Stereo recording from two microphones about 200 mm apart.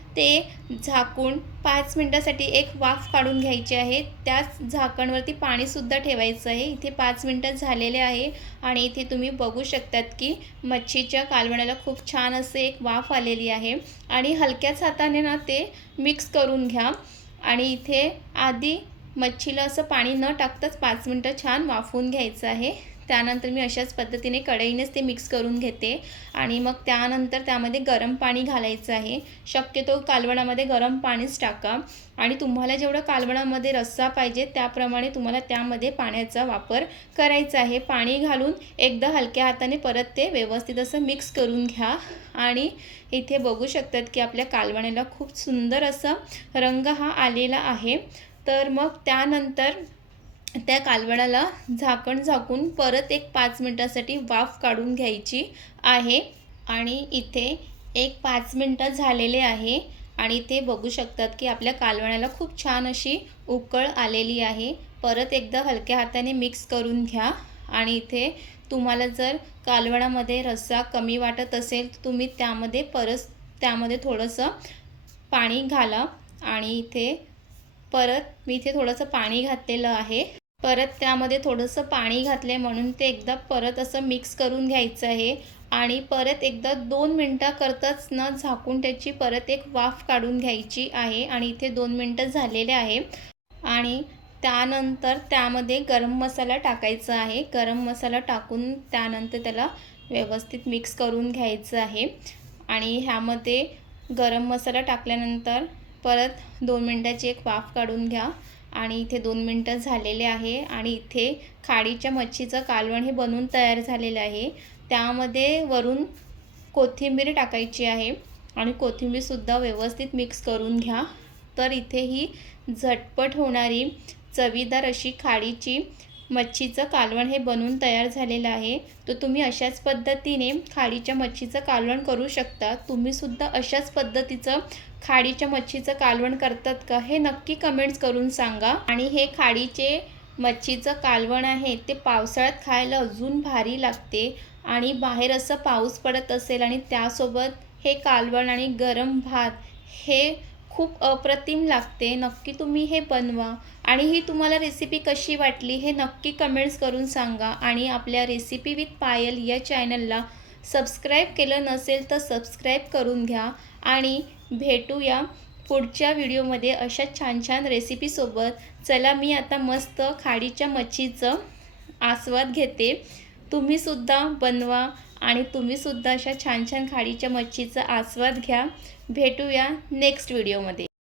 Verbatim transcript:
ते झाकून पाच मिनटासाठी एक वाफ काढून घ्यायची आहे। त्याच झाकणवरती पाणीसुद्धा ठेवायचं आहे। इथे पाच मिनटं झालेले आहे आणि इथे तुम्ही बघू शकतात की मच्छीच्या कालवणाला खूप छान असे एक वाफ आलेली आहे आणि हलक्याच हाताने ना ते मिक्स करून घ्या। आणि इथे आधी मच्छीला असं पाणी न टाकताच पाच मिनटं छान वाफवून घ्यायचं आहे। त्यानंतर मी अशाच पद्धतीने कढईनेच ते मिक्स करून घेते आणि मग त्यानंतर त्यामध्ये गरम पाणी घालायचं आहे। शक्यतो कालवणामध्ये गरम पाणीच टाका आणि तुम्हाला जेवढं कालवणामध्ये रस्सा पाहिजे त्याप्रमाणे तुम्हाला त्यामध्ये पाण्याचा वापर करायचा आहे। पाणी घालून एकदा हलक्या हाताने परत ते व्यवस्थित असं मिक्स करून घ्या आणि इथे बघू शकतात की आपल्या कालवणाला खूप सुंदर असा रंग हा आलेला आहे। तर मग त्यानंतर त्या कालवणाला झाकण झाकून परत एक पाच मिनटासाठी वाफ काढून घ्यायची आहे आणि इथे एक पाच मिनटं झालेले आहे आणि इथे बघू शकतात की आपल्या कालवणाला खूप छान अशी उकळ आलेली आहे। परत एकदा हलक्या हाताने मिक्स करून घ्या आणि इथे तुम्हाला जर कालवणामध्ये रस्सा कमी वाटत असेल तर तुम्ही त्यामध्ये परत त्यामध्ये थोडंसं पाणी घाला आणि इथे परत मी इथे थोडंसं पाणी घातलेलं आहे। परत त्यामध्ये थोडंसं पाणी घातले म्हणून ते एकदा परत असं मिक्स करून घ्यायचं आहे आणि परत एकदा दोन मिनटाकरताच न झाकून त्याची परत एक वाफ काढून घ्यायची आहे आणि इथे दोन मिनटं झालेले आहे आणि त्यानंतर त्यामध्ये गरम मसाला टाकायचा आहे। गरम मसाला टाकून त्यानंतर त्याला व्यवस्थित मिक्स करून घ्यायचं आहे आणि ह्यामध्ये गरम मसाला टाकल्यानंतर परत दोन मिनटाची एक वाफ काढून घ्या आणि इथे दोन मिनटं झालेले आहे आणि इथे खाडीच्या मच्छीचं कालवण हे बनवून तयार झालेलं आहे। त्यामध्ये वरून कोथिंबीर टाकायची आहे आणि कोथिंबीरसुद्धा व्यवस्थित मिक्स करून घ्या। तर इथे ही झटपट होणारी चवीदार अशी खाडीची मच्छीचं कालवण हे बनवून तयार झालेलं आहे। तर तुम्ही अशाच पद्धतीने खाडीच्या मच्छीचं कालवण करू शकता। तुम्हीसुद्धा अशाच पद्धतीचं खाडीच्या मच्छीचं कालवण करतात का हे नक्की कमेंट्स करून सांगा। आणि हे खाडीचे मच्छीचं कालवण आहे ते पावसाळ्यात खायला अजून भारी लागते आणि बाहेर असं पाऊस पडत असेल आणि त्यासोबत हे कालवण आणि गरम भात हे खूप अप्रतिम लागते। नक्की तुम्ही हे बनवा आणि ही तुम्हाला रेसिपी कशी वाटली हे नक्की कमेंट्स करून सांगा आणि आपल्या रेसिपी विथ पायल या चॅनलला सबस्क्राईब केलं नसेल तर सबस्क्राईब करून घ्या आणि भेटूया पुढच्या व्हिडिओमध्ये अशा छान छान रेसिपीसोबत। चला मी आता मस्त खाडीच्या मच्छीचं आस्वाद घेते। तुम्हीसुद्धा बनवा आणि तुम्हीसुद्धा अशा छान छान खाडीच्या मच्छीचा आस्वाद घ्या। भेटूया नेक्स्ट व्हिडिओमध्ये।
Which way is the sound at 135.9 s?
40° right (ahead or behind).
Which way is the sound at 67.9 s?
40° right (ahead or behind).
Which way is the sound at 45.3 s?
40° right (ahead or behind).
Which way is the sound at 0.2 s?
45° right (ahead or behind).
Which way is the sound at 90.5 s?
40° right (ahead or behind).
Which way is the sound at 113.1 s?
40° right (ahead or behind).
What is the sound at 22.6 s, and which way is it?
A woman's voice, 40° right (ahead or behind).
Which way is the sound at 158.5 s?
40° right (ahead or behind).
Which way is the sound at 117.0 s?
40° right (ahead or behind).